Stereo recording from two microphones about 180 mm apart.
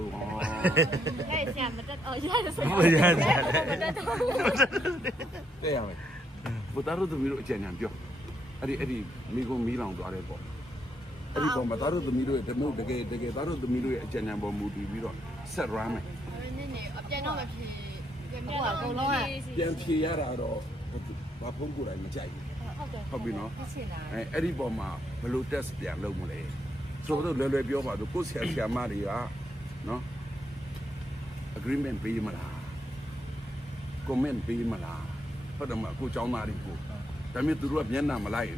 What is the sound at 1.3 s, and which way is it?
Speech, 40° right (ahead or behind).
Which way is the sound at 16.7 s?
65° right (ahead or behind).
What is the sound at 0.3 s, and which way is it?
Speech, 5° right (ahead or behind).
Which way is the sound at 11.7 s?
20° left (ahead or behind).